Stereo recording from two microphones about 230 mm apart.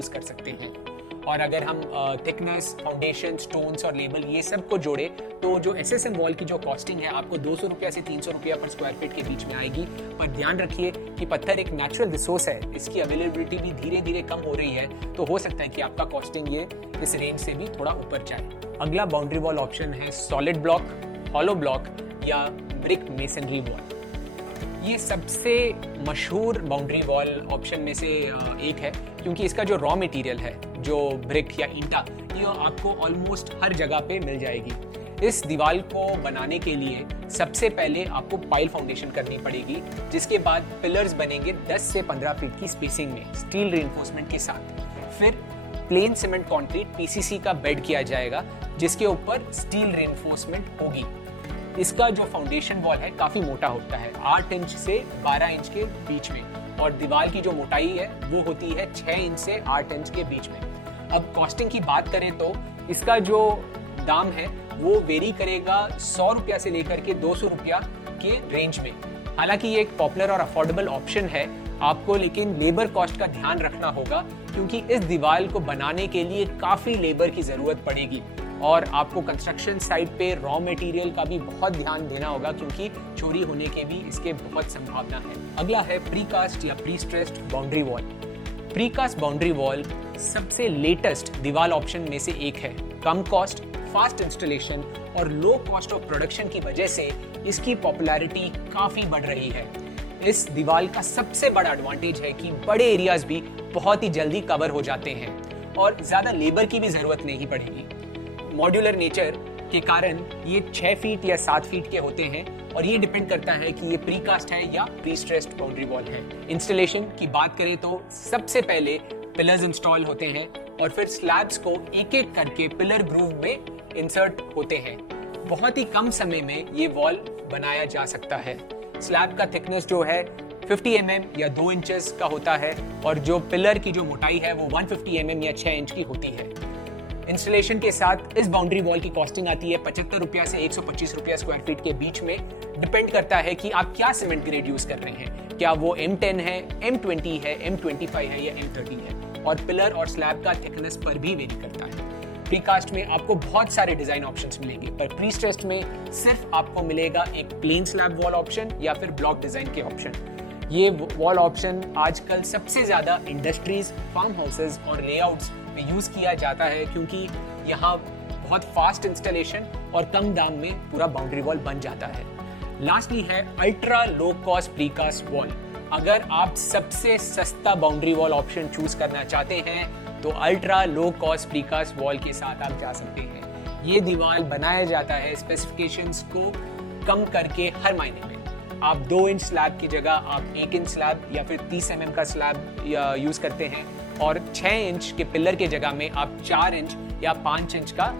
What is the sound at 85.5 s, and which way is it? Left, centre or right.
Speech, left.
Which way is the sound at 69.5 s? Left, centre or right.
Centre.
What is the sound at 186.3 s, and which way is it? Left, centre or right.
Speech, right.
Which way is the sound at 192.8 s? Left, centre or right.
Centre.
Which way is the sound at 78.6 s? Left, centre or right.
Centre.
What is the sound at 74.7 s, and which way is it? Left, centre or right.
Speech, centre.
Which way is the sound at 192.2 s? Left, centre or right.
Centre.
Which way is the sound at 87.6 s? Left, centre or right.
Centre.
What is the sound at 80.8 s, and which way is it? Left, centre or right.
Speech, left.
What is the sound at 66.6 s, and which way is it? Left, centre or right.
Speech, left.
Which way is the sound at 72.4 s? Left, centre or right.
Centre.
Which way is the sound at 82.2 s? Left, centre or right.
Centre.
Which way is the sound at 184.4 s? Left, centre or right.
Centre.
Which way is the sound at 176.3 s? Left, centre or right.
Right.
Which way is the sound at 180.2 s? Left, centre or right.
Centre.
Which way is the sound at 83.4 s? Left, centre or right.
Left.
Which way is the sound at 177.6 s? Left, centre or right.
Left.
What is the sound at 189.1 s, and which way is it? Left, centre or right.
Speech, right.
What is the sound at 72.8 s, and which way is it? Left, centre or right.
Speech, centre.